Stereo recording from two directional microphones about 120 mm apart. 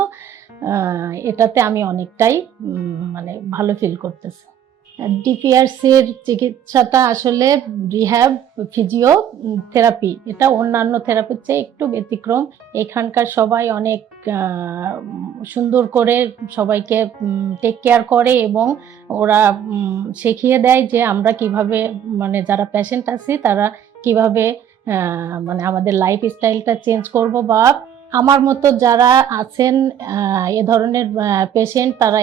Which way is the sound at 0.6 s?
25° right (ahead or behind).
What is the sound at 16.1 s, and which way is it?
A woman's voice, 15° right (ahead or behind).